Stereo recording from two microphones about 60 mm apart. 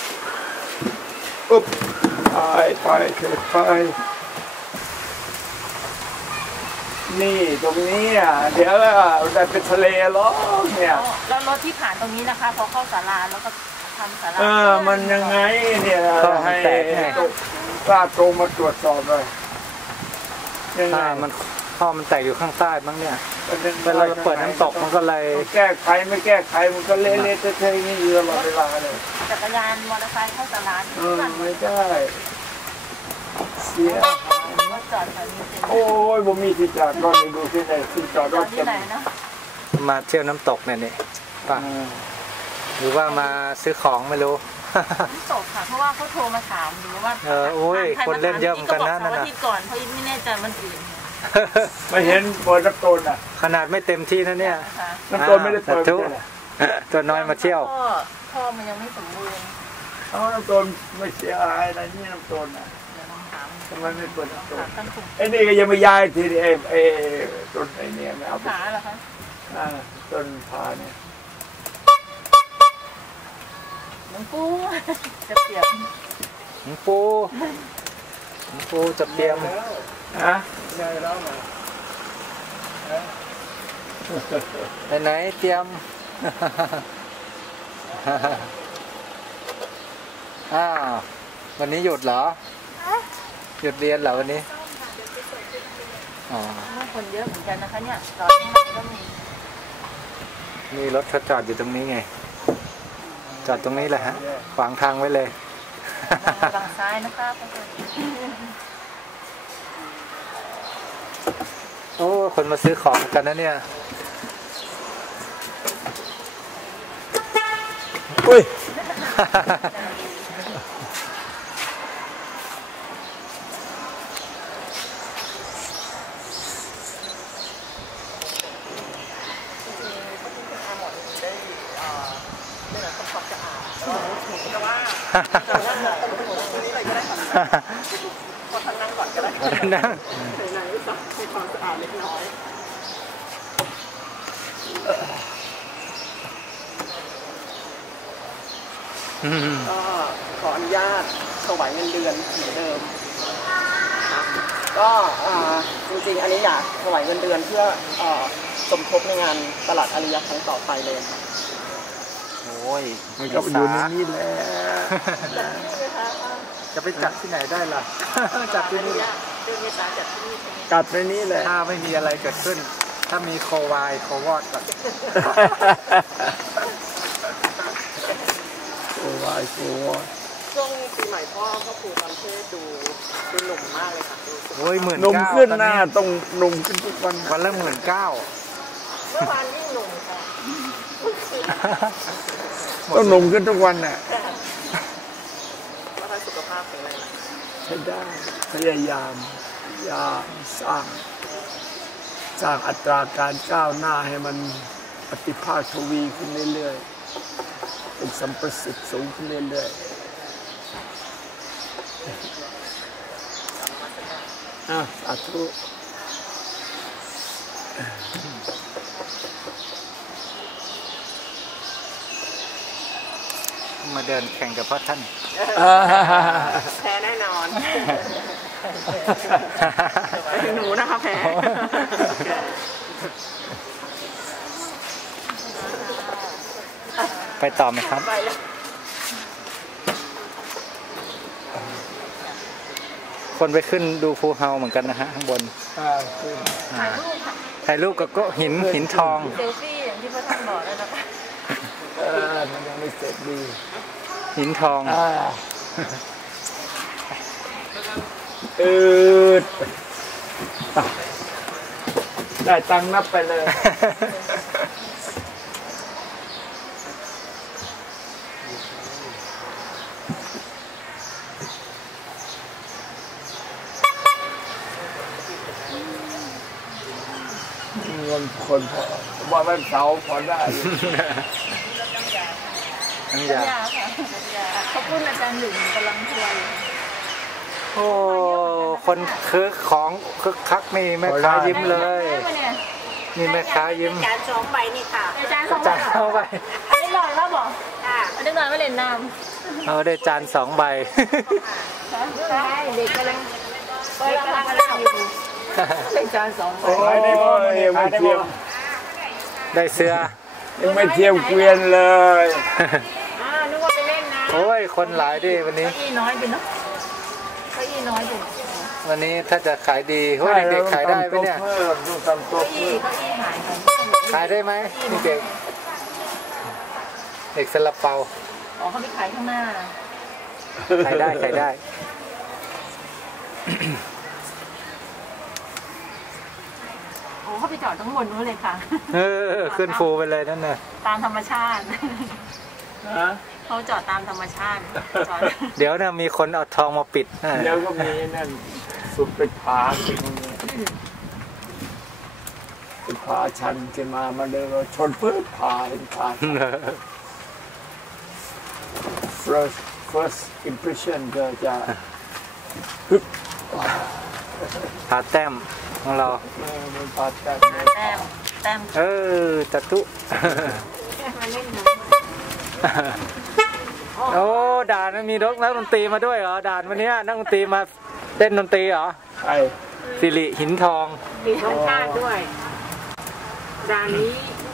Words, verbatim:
Up.ไปไปเกิดไปนี่ตรงนี้อ่ะเดี๋ยวจะเป็นทะเลล้อเนี่ยแล้วรถที่ผ่านตรงนี้นะคะพอเข้าศาลาแล้วก็ทำศาลาเออมันยังไงเนี่ยให้ทราบตรงมาตรวจสอบเลยยังไงมันท่อมันแตกอยู่ข้างใต้บ้างเนี่ยเวลาเราเปิดน้ำตกมันก็เลยแก้ไขไม่แก้ไขมันก็เละๆเทๆนี่อยู่ตลอดเวลาเลยจักรยานมอเตอร์ไซค์เข้าศาลาเออไม่ได้เสียโอ้ยผมมีที่จอดรถไปดูที่ไหนที่จอดรถที่ไหนนะมาเที่ยวน้ำตกเนี่ยนี่ป่ะหรือว่ามาซื้อของไม่รู้น้ำตกค่ะเพราะว่าเขาโทรมาถามหรือว่าเออโอ้ยคนเล่นเยอะเหมือนกันนะนั่นน่ะที่ก่อนเพราะไม่แน่ใจมันอื่นไม่เห็นเปิดน้ำตนอ่ะขนาดไม่เต็มที่นะเนี่ยน้ำตนไม่ได้เปิดตัวน้อยมาเที่ยวท่อมันยังไม่สมบูรณ์อ๋อน้ำตนไม่เสียหายอะไรนี่น้ำตนอ่ะทำไมไม่เปิดน้ำตนไอ้นี่ก็ยังไม่ย้ายทีไอ้ไอ้ต้นไอ้นี่ไม่เอาผาเหรอคะอ่าต้นผาเนี่ยหลวงปู่จะเตรียมหลวงปู่หลวงปู่จะเตรียมฮะไหนไหนเตรียมอ้าววันนี้หยุดเหรอหยุดเรียนเหรอวันนี้อ๋อคนเยอะเหมือนกันนะคะเนี่ยรถก็มีมีรถเขาจอดอยู่ตรงนี้ไงจอดตรงนี้แหละฮะขวางทางไว้เลยทางซ้ายนะครับโอ้คนมาซื้อของกันนะเนี่ยอุ้ยนั่งไหนๆสักให้ความสะอาดเล็กน้อยก็ขออนุญาตถวายเงินเดือนเหมือนเดิมก็จริงๆอันนี้อยากถวายเงินเดือนเพื่อสมทบในงานตลาดอาริยะครั้งต่อไปเลยโอ้ยมันก็อยู่ในนี้แหละจะไปจัดที่ไหนได้ล่ะจัดที่นี่จัดในนี้เลยถ้าไม่มีอะไรเกิดขึ้นถ้ามีโควายโควอดก่อนโควายโควอดช่วงปีใหม่พ่อพ่อปู่ตอนเทศดูดูหนุ่มมากเลยค่ะโอ้ยหมื่นเก้าหนุ่มขึ้นหน้าตรงหนุ่มขึ้นทุกวันวันละหมื่นเก้าเมื่อวานยิ่งหนุ่มค่ะก็หนุ่มขึ้นทุกวันน่ะว่าสุขภาพเป็นไรใช้ได้พยายามอยากสร้างสร้างอัตราการก้าวหน้าให้มันปฏิภาคทวีขึ้นเรื่อยๆเป็นสัมประสิทธิ์สูงขึ้นเรื่อยๆ Ah, satu.มาเดินแข่งกับพ่อท่านแพ้แน่นอนหนูนะคะแพ้ไปต่อไหมครับคนไปขึ้นดูภูเฮาเหมือนกันนะฮะข้างบนถ่ายรูปกับก็หินหินทองเซลฟี่อย่างที่พ่อท่านบอกแล้วนะคะมันยังไม่เสร็จดีหินทองอืดได้ตังค์นับไปเลยเงินคนพอว่าวันเสาร์พอได้น้ำยาค่ะเขาพูดอาจารย์หนึ่งกำลังทวยโอ้คนคึกของคึกคักนี่แม่ค้ายิ้มเลยนี่แม่ค้ายิ้มอาจารย์สองใบนี่ค่ะอาจารย์สองใบได้หน่อยแล้วบอกได้หน่อยมาเล่นน้ำเอาได้จานสองใบใช่เด็กกำลังเปิดกำลังอยู่ได้จานสองใบได้บ่ไม่เทียมได้เสื้อยังไม่เทียมเกวียนเลยนึกว่าไปเล่นนะโอ้ยคนหลายดิวันนี้เก้าอี้น้อยไปเนาะเก้าอี้น้อยไปวันนี้ถ้าจะขายดีเฮ้ยเด็กๆขายได้ไหมเนี่ยเก้าอี้เก้าอี้หายขายได้ไหมเด็กเด็กซาลาเปาอ๋อเขาไปขายข้างหน้าขายได้ขายได้โอ้เขาไปจอดทั้งบนนู้นเลยค่ะเออขึ้นฟูไปเลยนั่นน่ะตามธรรมชาติเขาจอดตามธรรมชาติเดี๋ยวนะมีคนเอาทองมาปิดเดี๋ยวก็มีนั่นสุดเป็นผาเป็นผาชันขึ้นมามาเดินเราชนพื้นผาเป็นผา first first impression ก็จะฮึบผาแต้มของเราผาแต้มแต้มแต้มเออตะตุมาเล่นหนูโอ้ด่านมีนักนักดนตรีมาด้วยเหรอด่านวันนี้นักดนตรีมาเต้นดนตรีเหรอใช่สิริหินทองมีท้องชาติด้วยด่านนี้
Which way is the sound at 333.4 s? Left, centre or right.
Right.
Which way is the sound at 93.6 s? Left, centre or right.
Right.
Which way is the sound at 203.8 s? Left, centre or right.
Left.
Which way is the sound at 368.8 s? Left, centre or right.
Right.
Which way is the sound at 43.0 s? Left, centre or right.
Right.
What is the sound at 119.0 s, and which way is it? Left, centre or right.
Speech, right.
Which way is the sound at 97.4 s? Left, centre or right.
Right.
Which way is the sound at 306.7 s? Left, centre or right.
Centre.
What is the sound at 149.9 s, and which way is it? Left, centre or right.
Speech, left.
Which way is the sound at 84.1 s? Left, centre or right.
Centre.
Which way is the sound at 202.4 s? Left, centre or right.
Left.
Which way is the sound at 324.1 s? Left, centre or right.
Right.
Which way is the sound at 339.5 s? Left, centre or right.
Right.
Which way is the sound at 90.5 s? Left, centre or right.
Right.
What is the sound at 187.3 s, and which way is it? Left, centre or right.
Speech, right.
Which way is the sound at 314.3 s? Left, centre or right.
Right.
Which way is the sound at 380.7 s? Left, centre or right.
Right.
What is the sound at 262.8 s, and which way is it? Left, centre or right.
Speech, left.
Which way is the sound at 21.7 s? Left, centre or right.
Right.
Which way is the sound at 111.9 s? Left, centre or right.
Right.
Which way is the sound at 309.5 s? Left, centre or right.
Right.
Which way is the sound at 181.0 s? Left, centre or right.
Left.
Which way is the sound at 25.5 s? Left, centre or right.
Centre.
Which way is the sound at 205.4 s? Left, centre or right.
Left.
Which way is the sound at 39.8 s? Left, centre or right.
Right.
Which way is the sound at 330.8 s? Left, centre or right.
Right.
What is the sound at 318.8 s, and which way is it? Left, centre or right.
Speech, right.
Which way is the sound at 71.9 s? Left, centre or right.
Left.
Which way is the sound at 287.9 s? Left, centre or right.
Right.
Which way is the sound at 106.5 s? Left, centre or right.
Right.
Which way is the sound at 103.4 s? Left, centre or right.
Right.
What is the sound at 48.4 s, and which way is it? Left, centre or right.
Speech, right.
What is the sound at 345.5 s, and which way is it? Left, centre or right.
Speech, right.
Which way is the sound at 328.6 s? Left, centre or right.
Centre.